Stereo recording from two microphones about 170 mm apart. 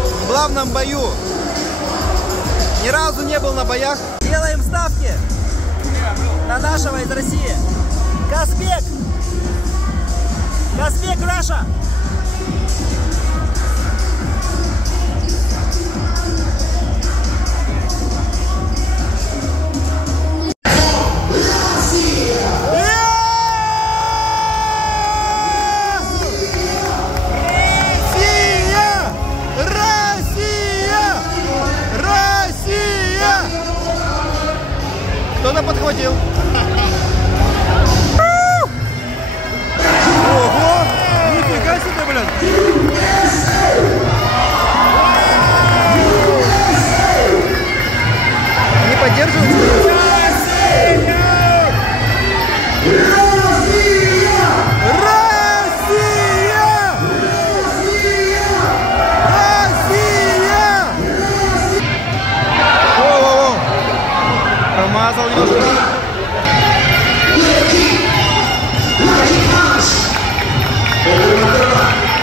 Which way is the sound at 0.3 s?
Centre (ahead or behind).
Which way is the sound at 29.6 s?
Centre (ahead or behind).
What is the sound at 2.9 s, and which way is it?
Speech, 5° left (ahead or behind).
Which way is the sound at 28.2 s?
Centre (ahead or behind).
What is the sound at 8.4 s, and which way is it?
Speech, 10° right (ahead or behind).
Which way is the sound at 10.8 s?
Centre (ahead or behind).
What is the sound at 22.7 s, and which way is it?
Cat, 5° left (ahead or behind).